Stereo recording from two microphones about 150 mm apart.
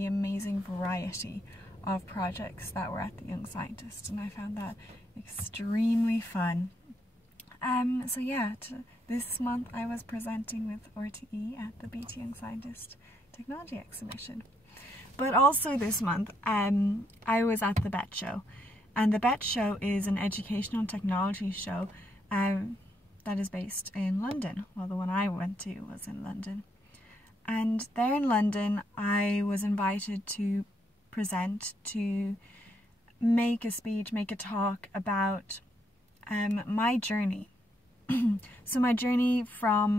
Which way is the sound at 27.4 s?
10° left (ahead or behind).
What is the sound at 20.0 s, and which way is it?
Speech, 10° left (ahead or behind).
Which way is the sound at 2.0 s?
20° left (ahead or behind).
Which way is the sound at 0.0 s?
20° left (ahead or behind).